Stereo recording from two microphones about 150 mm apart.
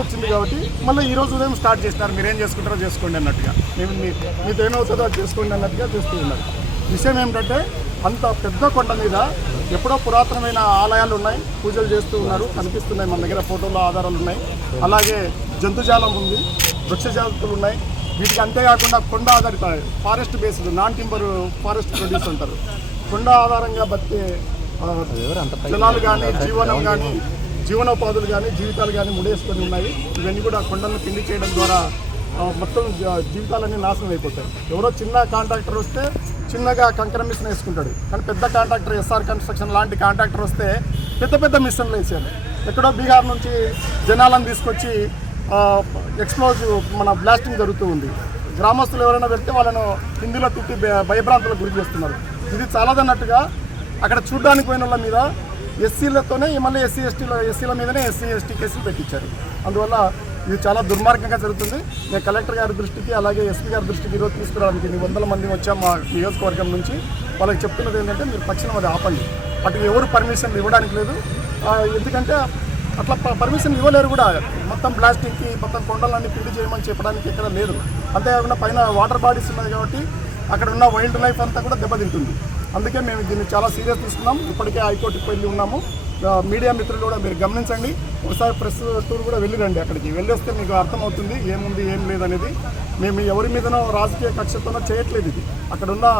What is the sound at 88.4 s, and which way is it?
Speech, 5° left (ahead or behind).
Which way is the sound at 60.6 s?
10° left (ahead or behind).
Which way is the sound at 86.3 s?
10° left (ahead or behind).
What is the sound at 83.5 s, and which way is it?
Speech, 10° left (ahead or behind).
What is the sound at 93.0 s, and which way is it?
Speech, 15° left (ahead or behind).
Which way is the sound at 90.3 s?
10° left (ahead or behind).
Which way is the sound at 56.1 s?
15° left (ahead or behind).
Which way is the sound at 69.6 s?
10° left (ahead or behind).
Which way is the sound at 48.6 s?
10° left (ahead or behind).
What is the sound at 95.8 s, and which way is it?
Speech, 15° left (ahead or behind).